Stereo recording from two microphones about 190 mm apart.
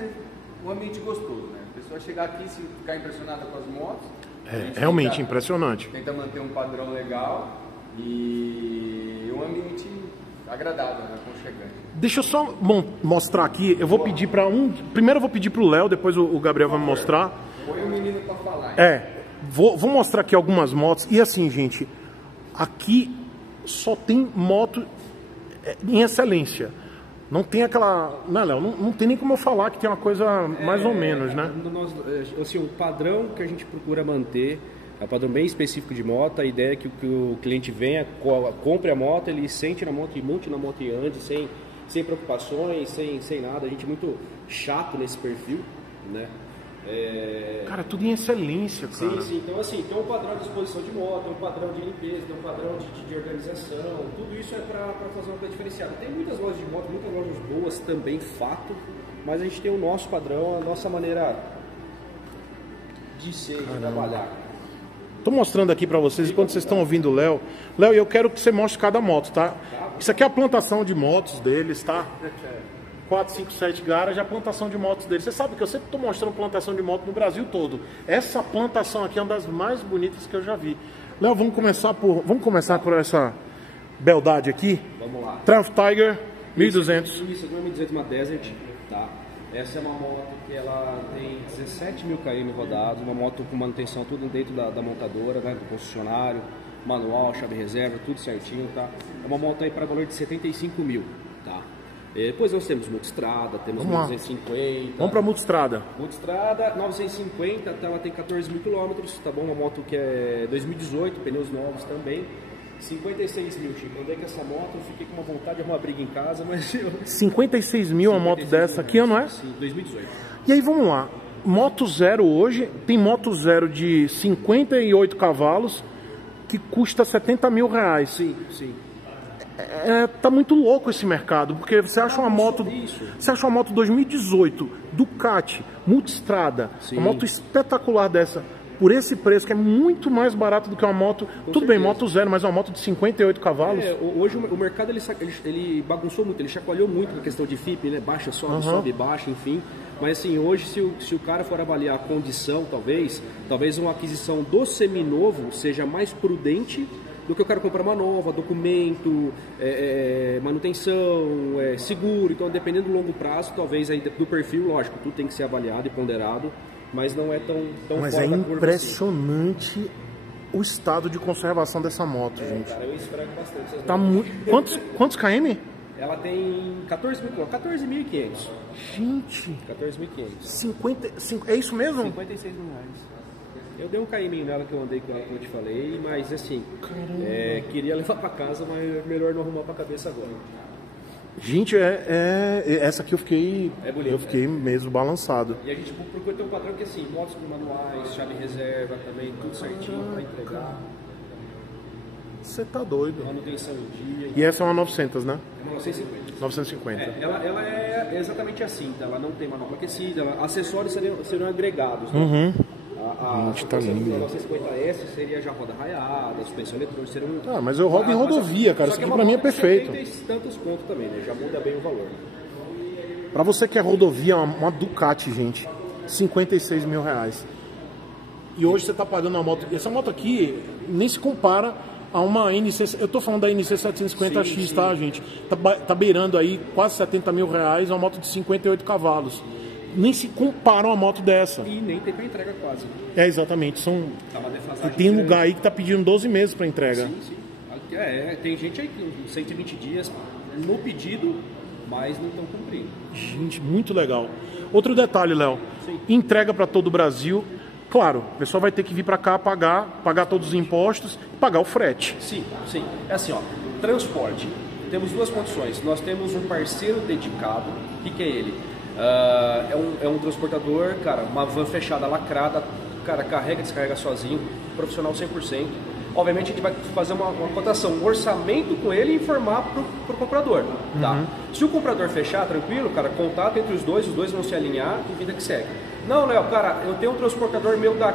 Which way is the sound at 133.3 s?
15° right (ahead or behind).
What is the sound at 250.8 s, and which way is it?
Speech, 55° left (ahead or behind).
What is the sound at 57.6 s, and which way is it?
Speech, 60° right (ahead or behind).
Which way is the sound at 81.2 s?
25° left (ahead or behind).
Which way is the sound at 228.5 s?
30° right (ahead or behind).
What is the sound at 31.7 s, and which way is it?
Speech, 55° right (ahead or behind).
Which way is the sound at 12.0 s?
5° right (ahead or behind).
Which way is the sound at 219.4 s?
10° right (ahead or behind).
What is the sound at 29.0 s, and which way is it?
Speech, 15° right (ahead or behind).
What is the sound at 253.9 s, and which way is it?
A man's voice, 35° right (ahead or behind).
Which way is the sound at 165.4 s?
50° left (ahead or behind).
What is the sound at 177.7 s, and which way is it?
Speech, 50° left (ahead or behind).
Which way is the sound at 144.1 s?
50° left (ahead or behind).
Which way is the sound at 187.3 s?
45° left (ahead or behind).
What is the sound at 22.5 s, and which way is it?
Speech, 15° right (ahead or behind).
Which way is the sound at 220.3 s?
65° left (ahead or behind).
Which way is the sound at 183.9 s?
55° left (ahead or behind).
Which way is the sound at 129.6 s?
10° right (ahead or behind).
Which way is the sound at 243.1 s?
45° right (ahead or behind).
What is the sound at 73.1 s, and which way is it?
A man's voice, 10° right (ahead or behind).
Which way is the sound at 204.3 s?
10° left (ahead or behind).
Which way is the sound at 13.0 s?
20° right (ahead or behind).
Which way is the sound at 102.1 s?
55° left (ahead or behind).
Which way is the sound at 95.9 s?
60° left (ahead or behind).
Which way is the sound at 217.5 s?
20° right (ahead or behind).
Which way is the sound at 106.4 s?
50° left (ahead or behind).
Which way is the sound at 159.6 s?
55° left (ahead or behind).